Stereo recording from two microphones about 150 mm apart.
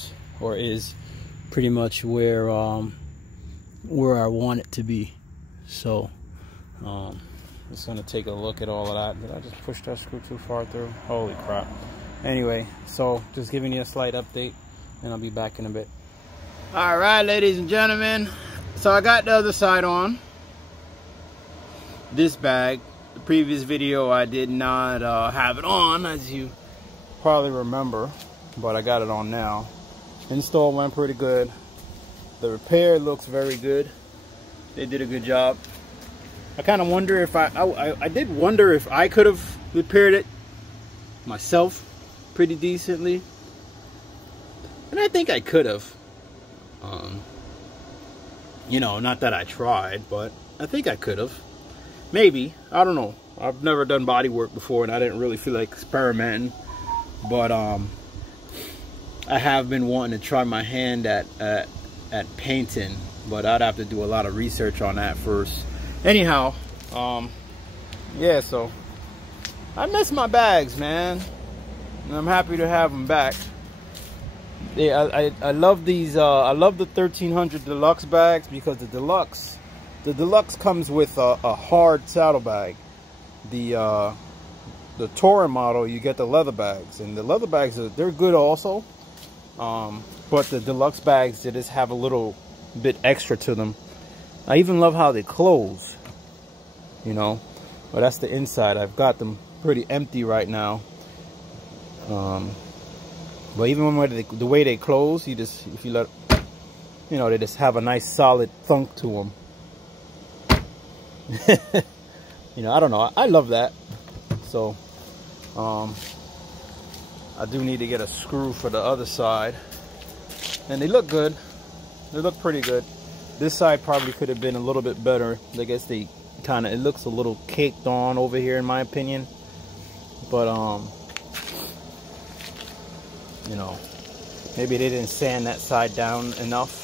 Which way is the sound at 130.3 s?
15° right (ahead or behind).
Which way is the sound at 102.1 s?
20° right (ahead or behind).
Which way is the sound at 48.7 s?
20° left (ahead or behind).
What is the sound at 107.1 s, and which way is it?
Speech, 20° right (ahead or behind).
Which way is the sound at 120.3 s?
Centre (ahead or behind).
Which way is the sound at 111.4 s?
25° right (ahead or behind).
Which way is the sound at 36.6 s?
10° right (ahead or behind).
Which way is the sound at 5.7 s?
70° left (ahead or behind).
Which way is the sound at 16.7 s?
5° right (ahead or behind).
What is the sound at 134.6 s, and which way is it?
Speech, 10° right (ahead or behind).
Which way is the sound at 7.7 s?
25° left (ahead or behind).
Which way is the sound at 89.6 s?
10° right (ahead or behind).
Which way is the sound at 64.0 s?
15° right (ahead or behind).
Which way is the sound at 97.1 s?
15° right (ahead or behind).